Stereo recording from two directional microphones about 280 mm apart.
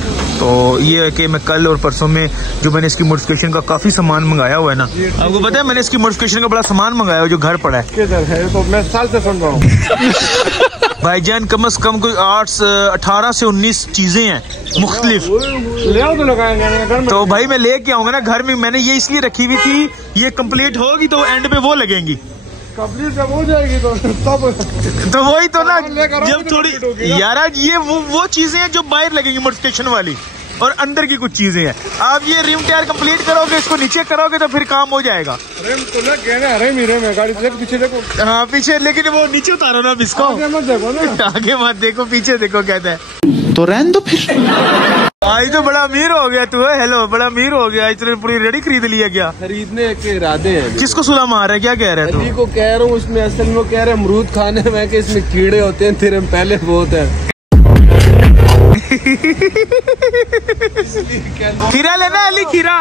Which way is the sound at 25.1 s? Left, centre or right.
Centre.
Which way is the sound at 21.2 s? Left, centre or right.
Centre.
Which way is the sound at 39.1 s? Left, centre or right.
Right.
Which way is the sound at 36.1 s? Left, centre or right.
Right.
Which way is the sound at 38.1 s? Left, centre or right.
Centre.